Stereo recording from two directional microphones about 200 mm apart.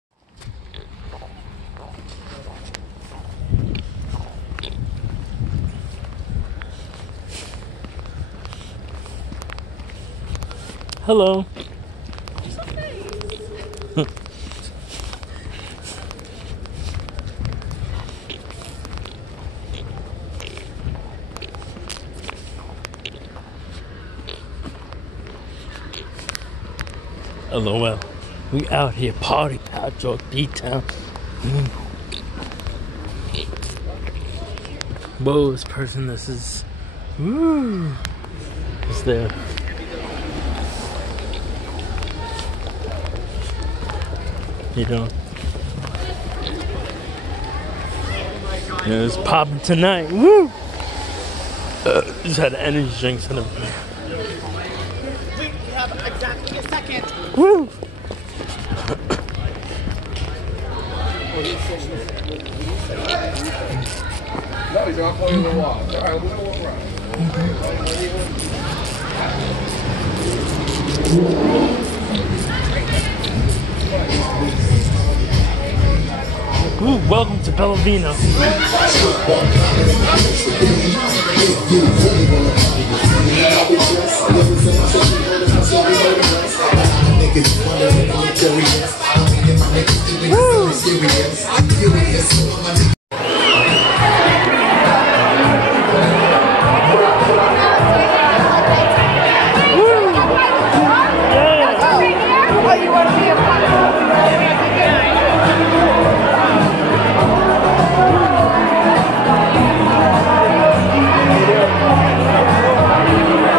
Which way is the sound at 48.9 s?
Centre (ahead or behind).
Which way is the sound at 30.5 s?
15° left (ahead or behind).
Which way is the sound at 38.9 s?
Centre (ahead or behind).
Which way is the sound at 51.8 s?
5° left (ahead or behind).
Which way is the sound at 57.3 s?
20° right (ahead or behind).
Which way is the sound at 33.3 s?
5° left (ahead or behind).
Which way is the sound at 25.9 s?
10° left (ahead or behind).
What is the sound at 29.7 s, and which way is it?
Speech, 15° left (ahead or behind).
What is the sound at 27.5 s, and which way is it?
A man's voice, 5° left (ahead or behind).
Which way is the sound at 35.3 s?
5° right (ahead or behind).